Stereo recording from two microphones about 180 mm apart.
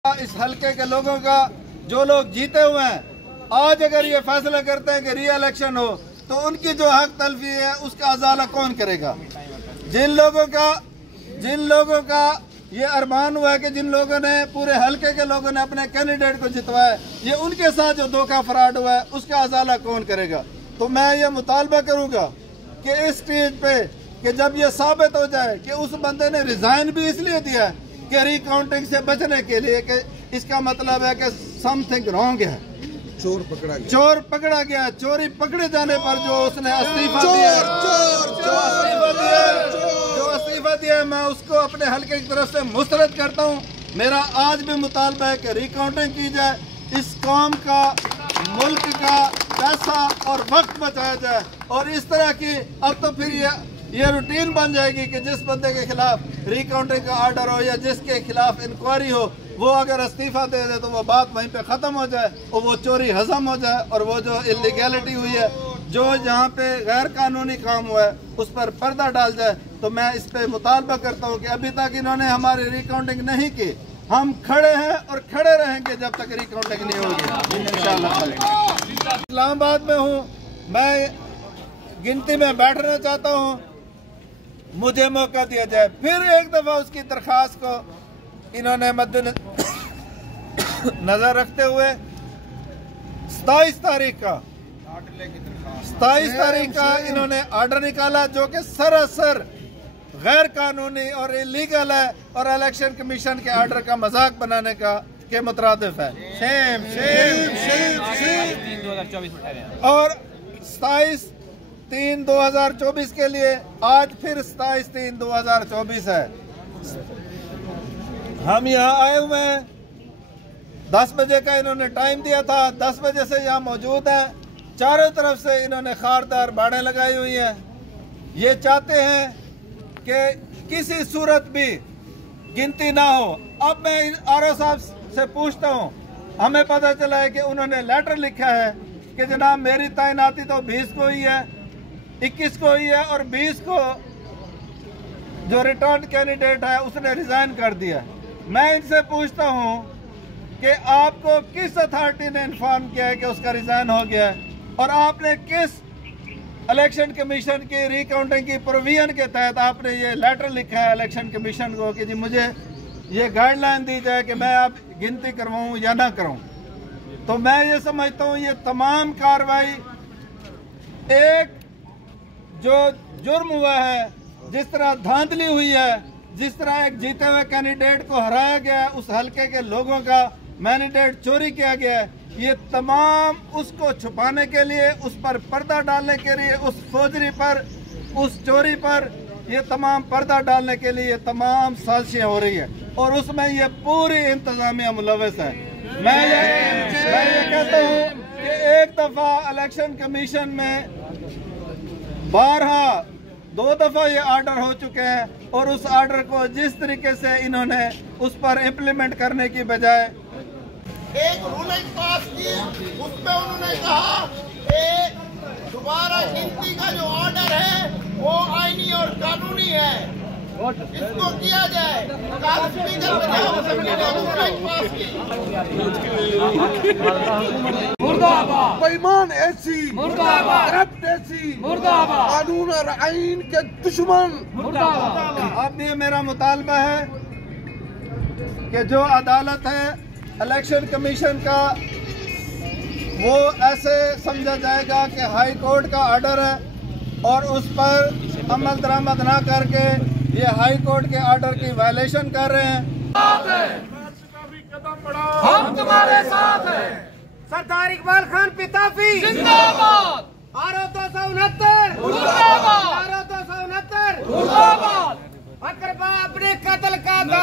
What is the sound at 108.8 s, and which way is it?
A man's voice, centre (ahead or behind).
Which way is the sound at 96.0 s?
20° right (ahead or behind).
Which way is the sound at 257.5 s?
15° right (ahead or behind).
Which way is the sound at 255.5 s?
20° left (ahead or behind).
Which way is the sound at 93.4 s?
25° right (ahead or behind).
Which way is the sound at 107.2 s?
45° left (ahead or behind).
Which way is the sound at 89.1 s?
25° right (ahead or behind).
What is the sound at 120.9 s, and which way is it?
Speech, 20° right (ahead or behind).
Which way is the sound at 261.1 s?
10° right (ahead or behind).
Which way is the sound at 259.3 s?
35° right (ahead or behind).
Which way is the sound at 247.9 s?
35° right (ahead or behind).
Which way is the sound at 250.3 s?
30° right (ahead or behind).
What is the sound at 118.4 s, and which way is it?
Speech, 25° right (ahead or behind).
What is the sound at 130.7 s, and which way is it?
Speech, 15° right (ahead or behind).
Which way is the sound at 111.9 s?
20° right (ahead or behind).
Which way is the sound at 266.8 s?
30° right (ahead or behind).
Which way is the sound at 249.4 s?
35° right (ahead or behind).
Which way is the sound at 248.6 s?
15° right (ahead or behind).